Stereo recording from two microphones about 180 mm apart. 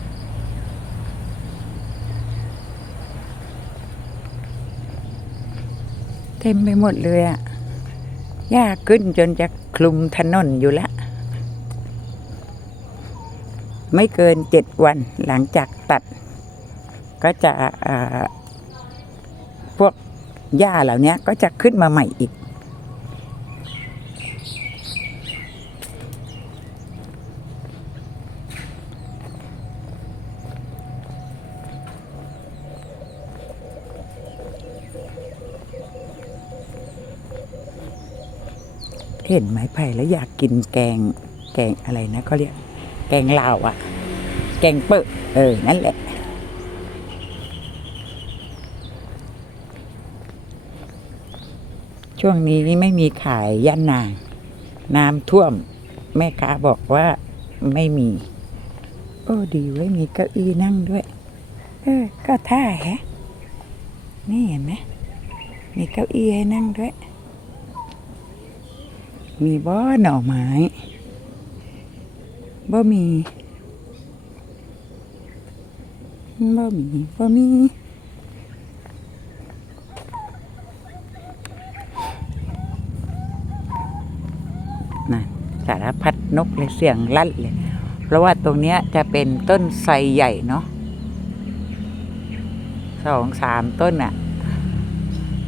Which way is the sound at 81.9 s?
5° right (ahead or behind).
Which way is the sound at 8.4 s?
10° left (ahead or behind).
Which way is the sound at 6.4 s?
Centre (ahead or behind).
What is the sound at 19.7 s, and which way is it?
Speech, 25° left (ahead or behind).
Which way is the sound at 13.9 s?
20° left (ahead or behind).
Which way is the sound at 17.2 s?
20° left (ahead or behind).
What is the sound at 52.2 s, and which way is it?
Speech, 30° right (ahead or behind).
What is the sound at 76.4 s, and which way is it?
Humming, 20° left (ahead or behind).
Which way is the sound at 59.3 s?
25° right (ahead or behind).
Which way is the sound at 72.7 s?
Centre (ahead or behind).